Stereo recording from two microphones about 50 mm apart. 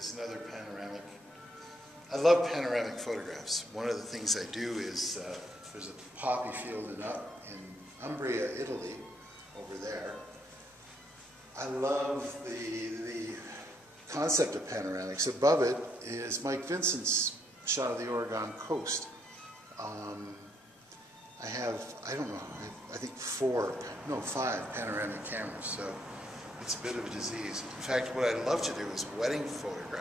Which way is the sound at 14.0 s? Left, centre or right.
Right.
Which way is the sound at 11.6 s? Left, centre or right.
Right.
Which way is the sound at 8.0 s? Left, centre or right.
Right.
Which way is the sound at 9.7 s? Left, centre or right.
Right.